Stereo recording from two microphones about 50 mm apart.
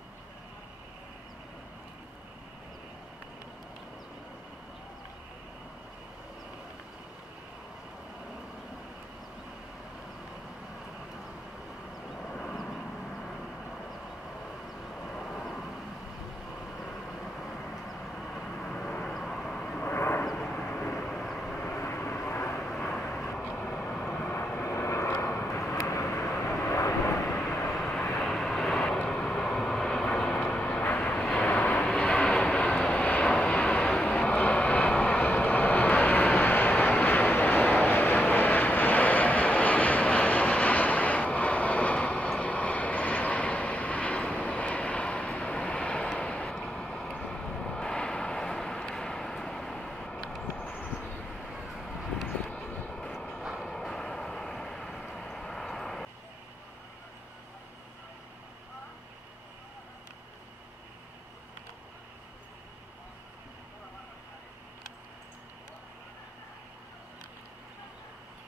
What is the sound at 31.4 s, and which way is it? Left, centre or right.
Vehicle, left.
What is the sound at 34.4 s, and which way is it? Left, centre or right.
Vehicle, left.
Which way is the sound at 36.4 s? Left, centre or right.
Left.